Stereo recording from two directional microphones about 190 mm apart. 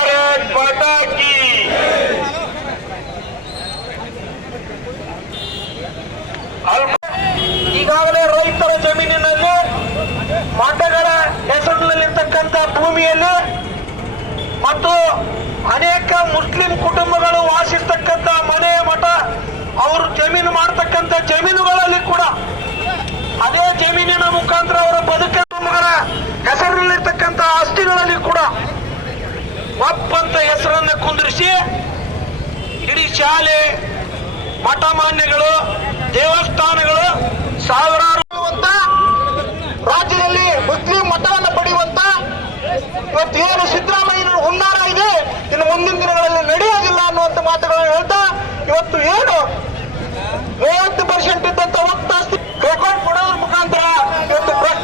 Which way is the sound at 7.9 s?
20° right (ahead or behind).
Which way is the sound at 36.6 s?
35° right (ahead or behind).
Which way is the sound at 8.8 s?
35° right (ahead or behind).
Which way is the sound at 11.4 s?
35° right (ahead or behind).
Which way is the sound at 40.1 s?
45° right (ahead or behind).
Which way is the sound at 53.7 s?
35° right (ahead or behind).